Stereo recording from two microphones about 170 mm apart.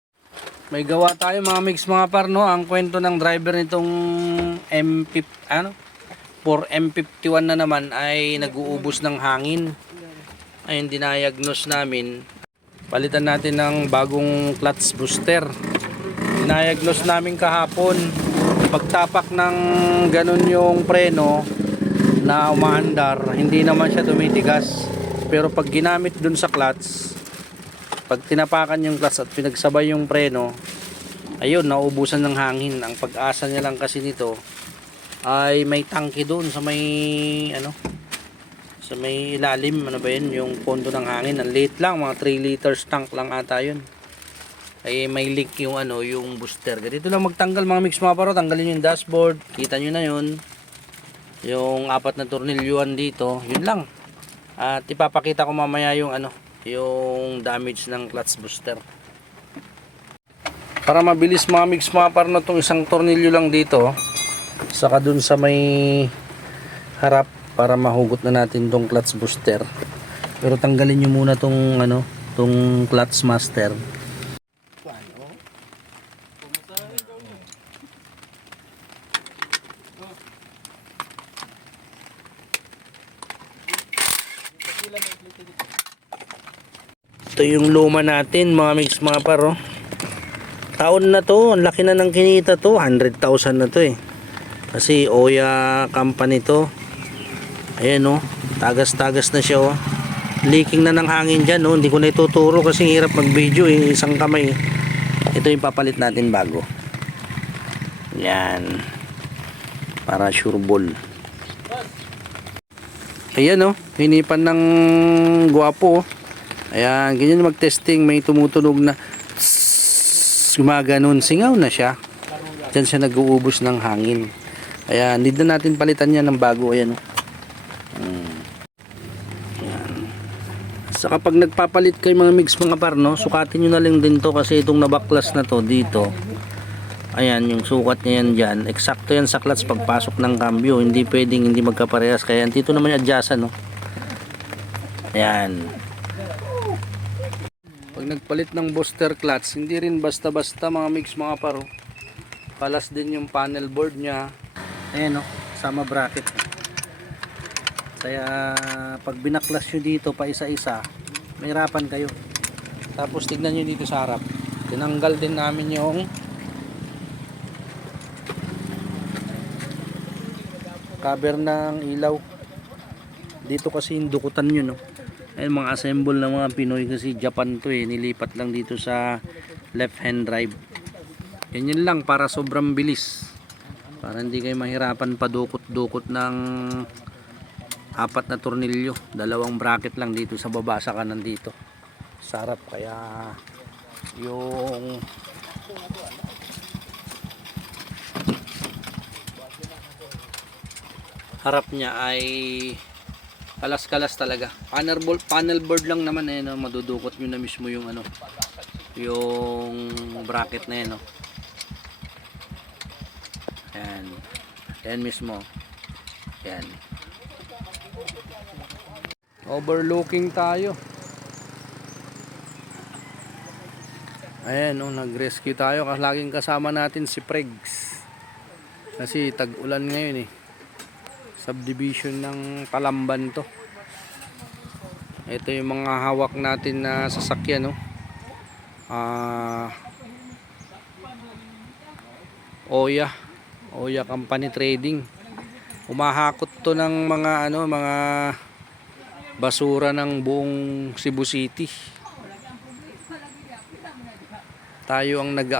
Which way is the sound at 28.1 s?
5° right (ahead or behind).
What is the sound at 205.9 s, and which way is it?
Speech, 5° left (ahead or behind).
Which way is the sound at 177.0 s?
5° right (ahead or behind).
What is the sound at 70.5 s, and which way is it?
Speech, 20° right (ahead or behind).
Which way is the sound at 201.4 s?
10° left (ahead or behind).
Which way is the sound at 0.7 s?
10° right (ahead or behind).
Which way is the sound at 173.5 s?
20° right (ahead or behind).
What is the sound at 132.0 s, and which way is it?
Speech, 30° left (ahead or behind).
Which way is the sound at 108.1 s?
5° left (ahead or behind).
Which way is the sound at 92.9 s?
10° left (ahead or behind).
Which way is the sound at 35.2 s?
15° right (ahead or behind).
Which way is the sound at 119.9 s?
20° right (ahead or behind).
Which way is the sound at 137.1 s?
10° left (ahead or behind).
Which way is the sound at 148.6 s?
25° right (ahead or behind).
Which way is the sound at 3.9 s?
10° right (ahead or behind).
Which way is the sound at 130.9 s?
10° left (ahead or behind).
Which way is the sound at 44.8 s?
5° left (ahead or behind).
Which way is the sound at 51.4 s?
5° left (ahead or behind).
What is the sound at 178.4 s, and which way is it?
Speech, 5° left (ahead or behind).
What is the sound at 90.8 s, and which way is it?
Speech, 10° left (ahead or behind).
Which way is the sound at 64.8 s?
15° right (ahead or behind).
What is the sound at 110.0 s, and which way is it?
Speech, 10° left (ahead or behind).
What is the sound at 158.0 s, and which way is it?
Speech, 15° right (ahead or behind).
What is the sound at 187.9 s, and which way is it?
Speech, 5° right (ahead or behind).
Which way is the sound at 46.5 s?
10° left (ahead or behind).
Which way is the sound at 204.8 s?
60° right (ahead or behind).